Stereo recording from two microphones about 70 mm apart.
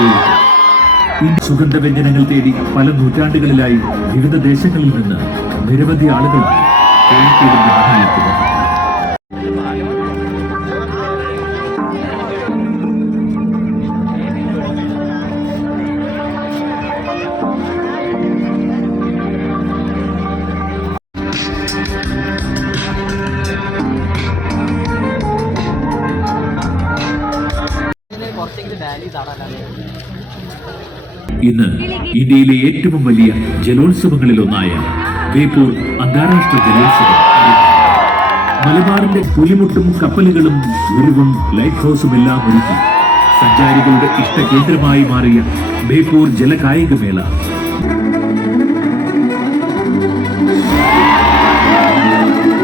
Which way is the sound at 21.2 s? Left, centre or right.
Right.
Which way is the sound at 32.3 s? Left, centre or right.
Right.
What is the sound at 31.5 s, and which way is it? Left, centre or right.
A man's voice, right.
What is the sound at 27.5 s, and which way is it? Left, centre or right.
Music, right.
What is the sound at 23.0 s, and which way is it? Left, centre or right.
Music, centre.